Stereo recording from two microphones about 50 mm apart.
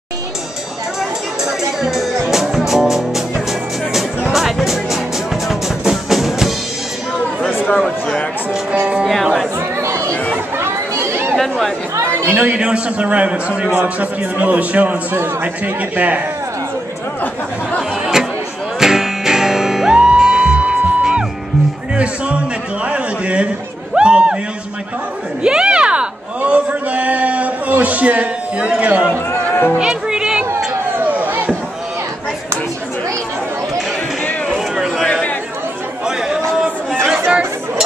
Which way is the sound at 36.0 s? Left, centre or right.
Centre.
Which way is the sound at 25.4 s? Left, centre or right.
Centre.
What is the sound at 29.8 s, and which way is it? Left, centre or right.
Music, centre.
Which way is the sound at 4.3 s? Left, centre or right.
Centre.